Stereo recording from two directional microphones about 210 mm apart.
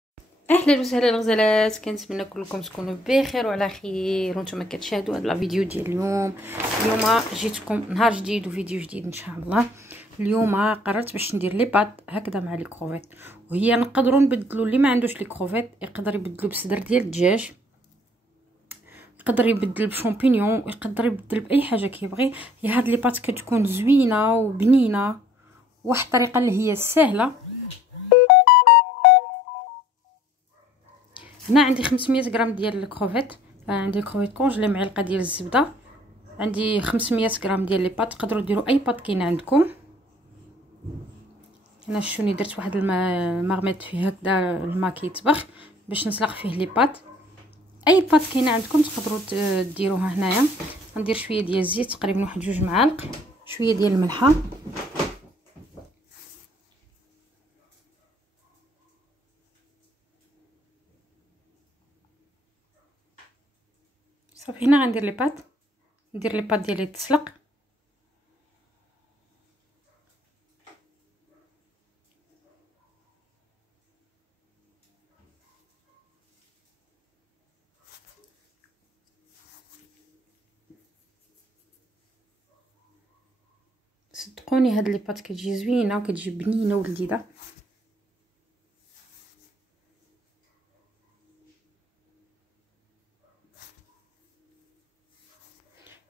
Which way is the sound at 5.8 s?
15° right (ahead or behind).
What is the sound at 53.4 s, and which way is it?
Speech, 20° left (ahead or behind).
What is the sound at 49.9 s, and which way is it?
A woman's voice, 5° right (ahead or behind).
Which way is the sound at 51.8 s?
5° right (ahead or behind).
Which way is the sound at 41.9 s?
5° right (ahead or behind).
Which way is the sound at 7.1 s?
Centre (ahead or behind).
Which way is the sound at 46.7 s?
5° right (ahead or behind).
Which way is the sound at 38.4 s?
5° right (ahead or behind).